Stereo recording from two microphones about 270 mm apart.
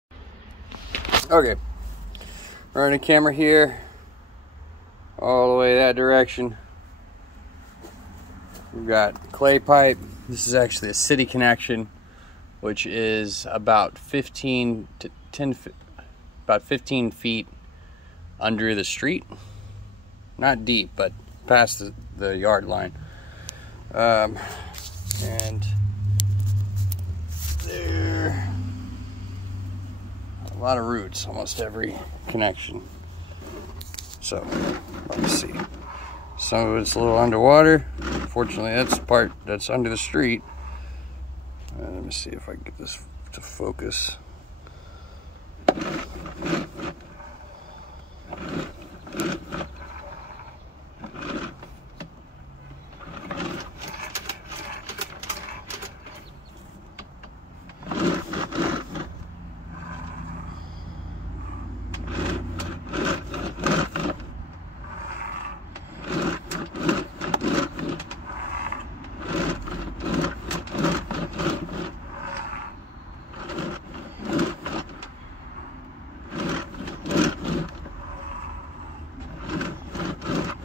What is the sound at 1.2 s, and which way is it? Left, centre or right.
Speech, centre.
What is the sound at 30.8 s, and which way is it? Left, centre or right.
Speech, centre.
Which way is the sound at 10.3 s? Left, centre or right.
Centre.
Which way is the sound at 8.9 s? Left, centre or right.
Centre.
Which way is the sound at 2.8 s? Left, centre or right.
Centre.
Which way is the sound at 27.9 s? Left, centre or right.
Centre.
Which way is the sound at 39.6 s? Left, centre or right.
Centre.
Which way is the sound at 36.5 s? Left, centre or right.
Centre.